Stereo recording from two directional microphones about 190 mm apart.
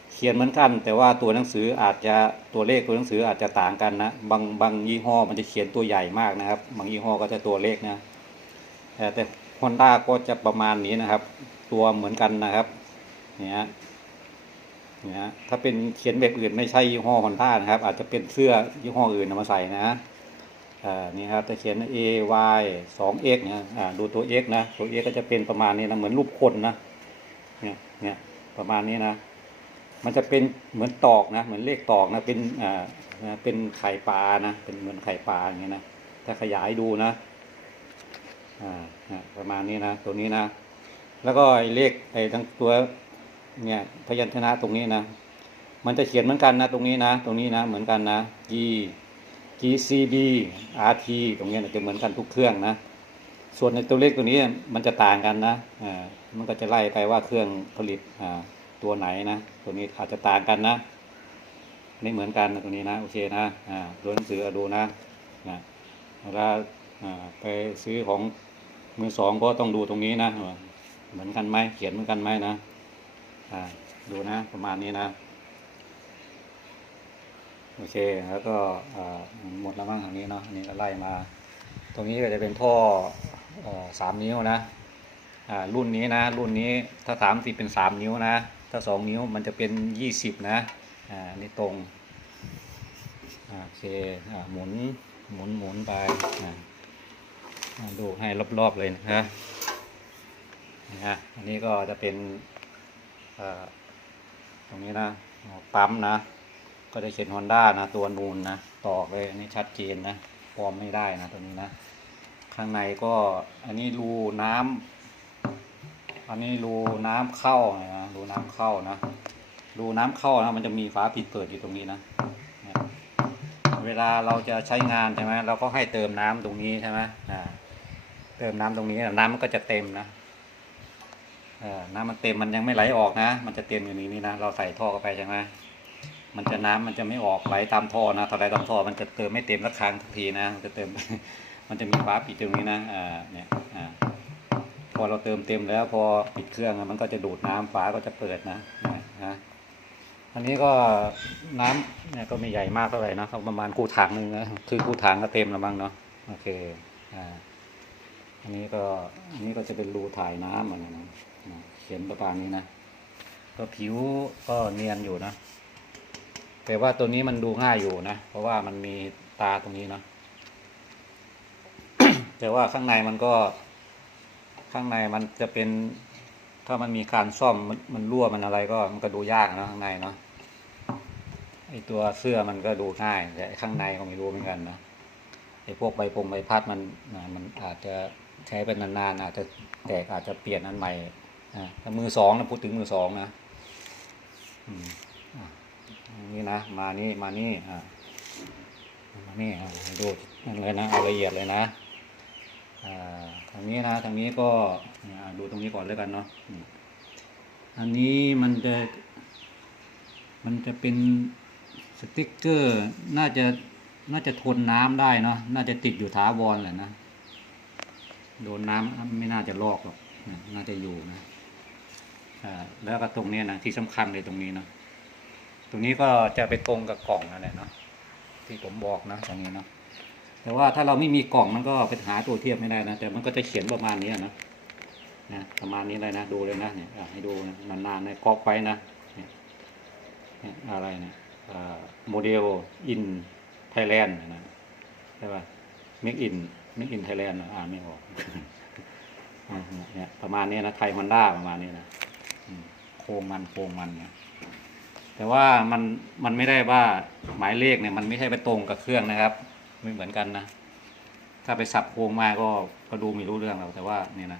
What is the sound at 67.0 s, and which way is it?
Speech, 5° left (ahead or behind).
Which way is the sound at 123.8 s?
10° left (ahead or behind).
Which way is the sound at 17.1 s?
15° left (ahead or behind).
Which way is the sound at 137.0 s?
15° left (ahead or behind).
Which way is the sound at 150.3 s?
20° left (ahead or behind).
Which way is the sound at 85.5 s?
5° left (ahead or behind).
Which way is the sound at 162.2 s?
20° left (ahead or behind).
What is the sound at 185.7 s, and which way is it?
Speech, 10° left (ahead or behind).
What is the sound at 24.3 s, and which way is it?
Speech, 10° left (ahead or behind).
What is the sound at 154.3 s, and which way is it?
A man's voice, 20° left (ahead or behind).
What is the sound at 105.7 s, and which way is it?
Speech, 20° left (ahead or behind).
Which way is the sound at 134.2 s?
10° left (ahead or behind).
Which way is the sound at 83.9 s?
20° left (ahead or behind).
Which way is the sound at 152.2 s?
5° left (ahead or behind).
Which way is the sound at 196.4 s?
15° left (ahead or behind).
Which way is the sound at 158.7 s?
15° left (ahead or behind).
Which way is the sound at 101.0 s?
25° left (ahead or behind).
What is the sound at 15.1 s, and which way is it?
A man's voice, 15° left (ahead or behind).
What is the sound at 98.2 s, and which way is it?
Speech, 45° left (ahead or behind).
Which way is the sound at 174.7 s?
10° left (ahead or behind).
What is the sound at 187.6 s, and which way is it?
Speech, 25° left (ahead or behind).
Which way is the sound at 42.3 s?
10° left (ahead or behind).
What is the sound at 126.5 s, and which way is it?
Speech, 15° right (ahead or behind).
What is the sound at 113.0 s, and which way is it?
Speech, 5° left (ahead or behind).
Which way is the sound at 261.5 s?
Centre (ahead or behind).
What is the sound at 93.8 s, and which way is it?
Speech, 25° left (ahead or behind).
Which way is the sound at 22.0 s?
20° left (ahead or behind).